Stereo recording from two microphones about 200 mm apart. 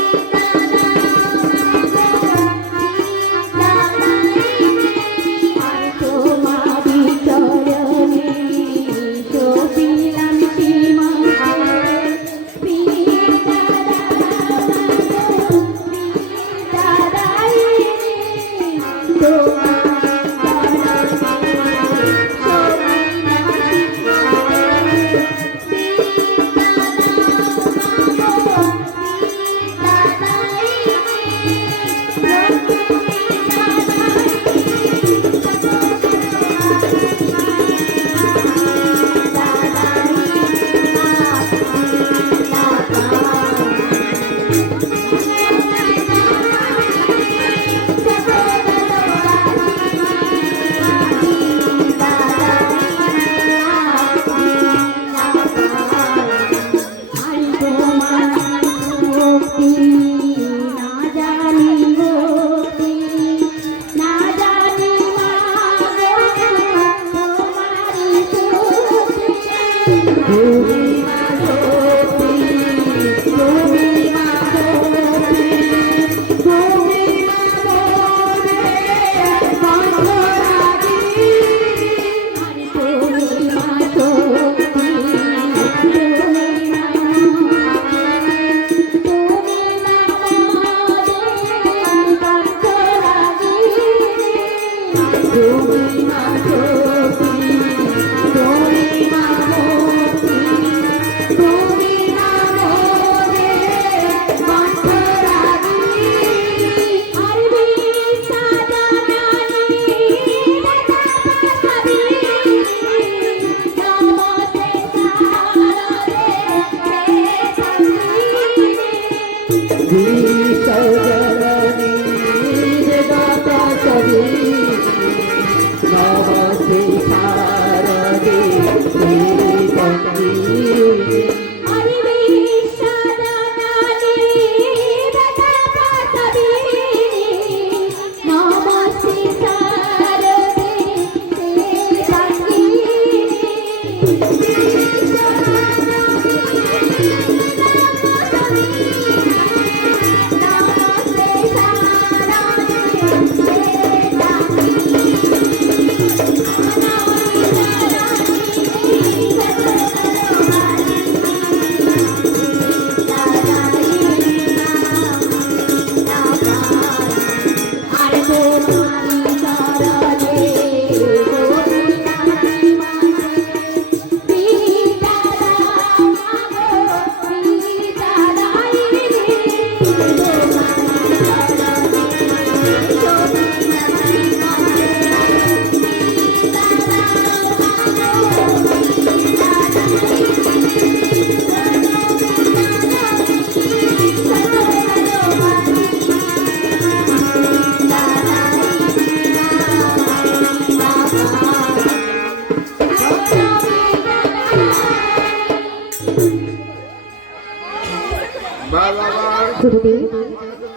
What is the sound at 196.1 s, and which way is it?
Music, 40° right (ahead or behind).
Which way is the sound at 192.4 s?
40° right (ahead or behind).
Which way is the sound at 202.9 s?
40° right (ahead or behind).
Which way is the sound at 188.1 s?
40° right (ahead or behind).